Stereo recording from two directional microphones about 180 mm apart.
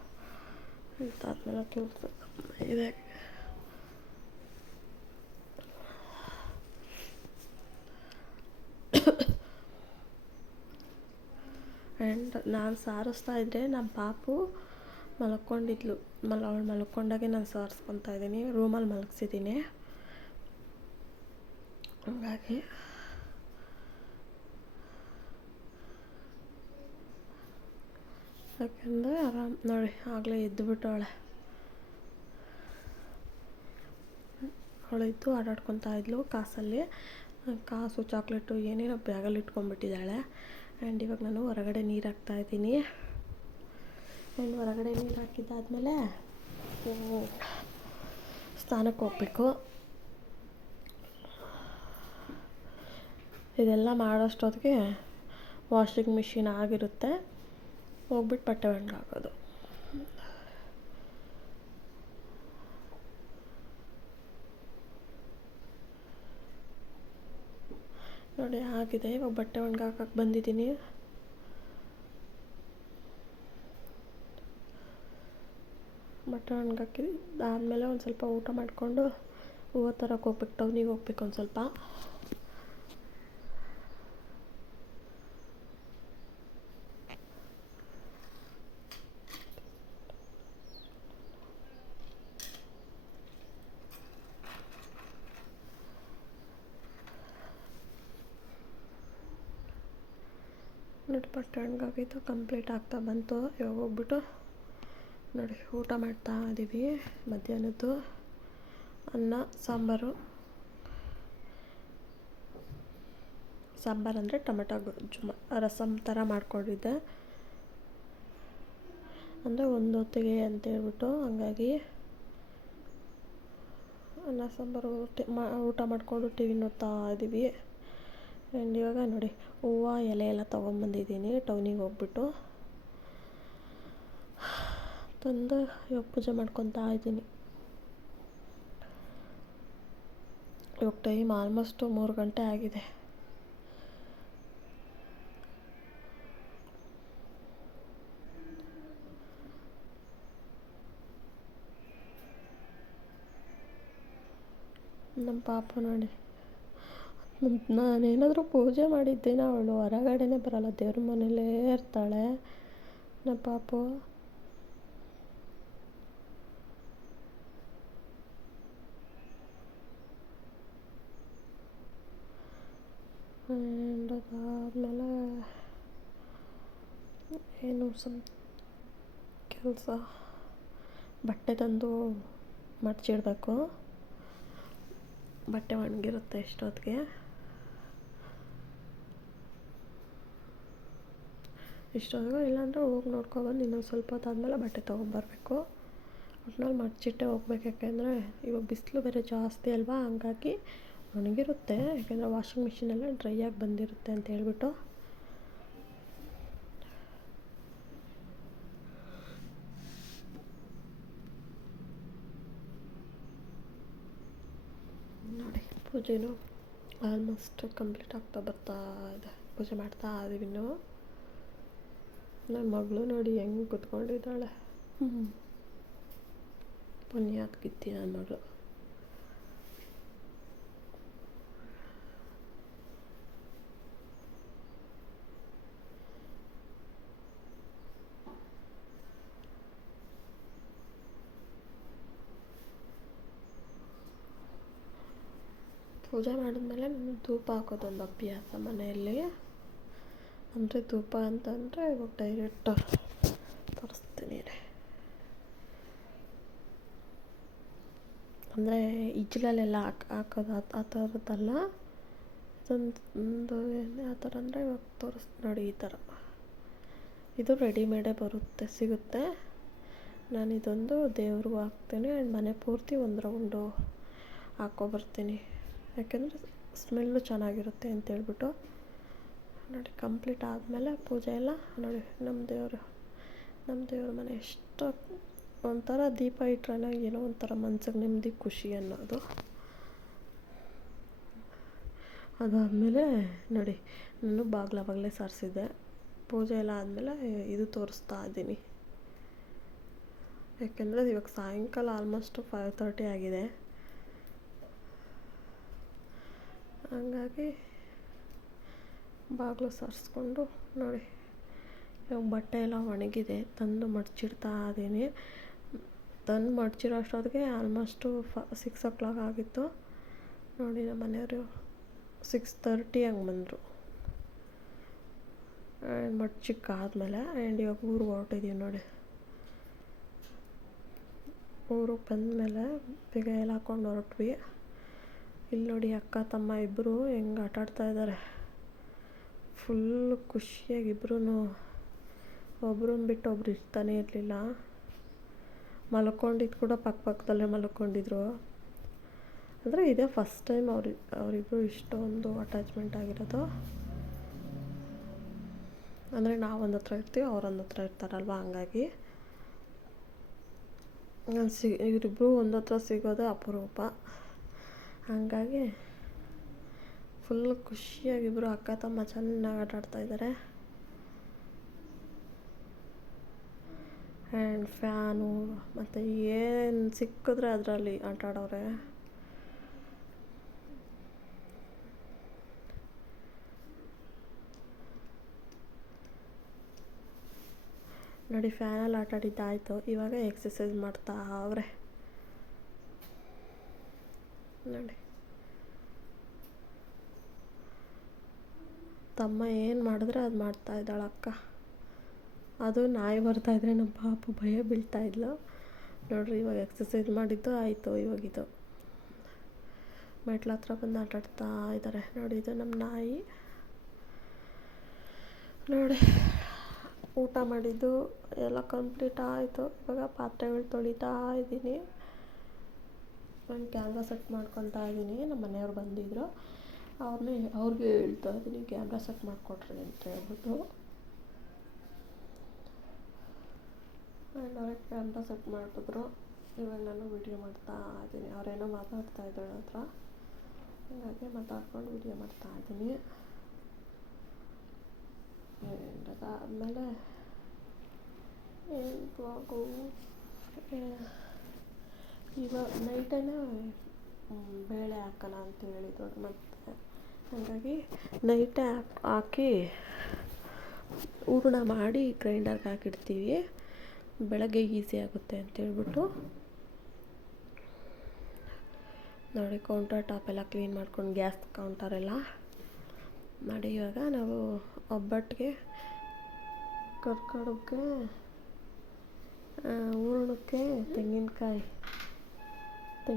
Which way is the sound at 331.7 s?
5° left (ahead or behind).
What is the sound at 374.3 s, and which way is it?
A woman's voice, 5° left (ahead or behind).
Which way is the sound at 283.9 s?
Centre (ahead or behind).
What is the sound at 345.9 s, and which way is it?
Speech, 5° left (ahead or behind).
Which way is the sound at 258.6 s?
Centre (ahead or behind).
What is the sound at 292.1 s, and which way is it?
Speech, 5° left (ahead or behind).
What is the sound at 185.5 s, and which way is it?
Speech, 10° left (ahead or behind).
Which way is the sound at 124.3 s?
Centre (ahead or behind).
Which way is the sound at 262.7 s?
5° right (ahead or behind).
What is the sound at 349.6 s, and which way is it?
Speech, 5° left (ahead or behind).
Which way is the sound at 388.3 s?
5° left (ahead or behind).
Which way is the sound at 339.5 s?
5° left (ahead or behind).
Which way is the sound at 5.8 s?
10° left (ahead or behind).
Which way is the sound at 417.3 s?
Centre (ahead or behind).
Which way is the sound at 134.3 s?
Centre (ahead or behind).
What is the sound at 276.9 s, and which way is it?
Speech, centre (ahead or behind).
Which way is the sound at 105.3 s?
Centre (ahead or behind).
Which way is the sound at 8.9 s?
Centre (ahead or behind).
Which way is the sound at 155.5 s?
Centre (ahead or behind).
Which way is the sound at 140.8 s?
Centre (ahead or behind).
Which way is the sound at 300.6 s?
Centre (ahead or behind).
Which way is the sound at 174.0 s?
10° left (ahead or behind).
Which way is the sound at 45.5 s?
30° left (ahead or behind).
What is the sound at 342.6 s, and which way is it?
Speech, 5° left (ahead or behind).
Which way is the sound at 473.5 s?
5° left (ahead or behind).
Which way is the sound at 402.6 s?
5° left (ahead or behind).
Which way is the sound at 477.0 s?
15° left (ahead or behind).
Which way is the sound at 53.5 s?
10° left (ahead or behind).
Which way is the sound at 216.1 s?
5° right (ahead or behind).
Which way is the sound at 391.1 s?
5° left (ahead or behind).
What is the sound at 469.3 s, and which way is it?
Speech, 5° left (ahead or behind).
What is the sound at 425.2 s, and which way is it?
Speech, 5° right (ahead or behind).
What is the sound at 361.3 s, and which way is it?
A woman's voice, 5° left (ahead or behind).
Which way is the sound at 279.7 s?
Centre (ahead or behind).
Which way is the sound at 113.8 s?
5° left (ahead or behind).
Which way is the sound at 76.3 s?
5° left (ahead or behind).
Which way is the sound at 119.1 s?
5° right (ahead or behind).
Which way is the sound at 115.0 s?
5° left (ahead or behind).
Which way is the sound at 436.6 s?
5° left (ahead or behind).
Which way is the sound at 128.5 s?
5° left (ahead or behind).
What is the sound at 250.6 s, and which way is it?
A woman's voice, centre (ahead or behind).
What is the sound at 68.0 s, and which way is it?
Speech, 5° left (ahead or behind).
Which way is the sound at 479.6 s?
5° left (ahead or behind).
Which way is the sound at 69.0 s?
Centre (ahead or behind).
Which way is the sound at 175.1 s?
5° left (ahead or behind).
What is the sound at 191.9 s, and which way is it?
Speech, 5° left (ahead or behind).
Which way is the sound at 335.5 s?
Centre (ahead or behind).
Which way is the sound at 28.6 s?
Centre (ahead or behind).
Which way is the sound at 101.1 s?
Centre (ahead or behind).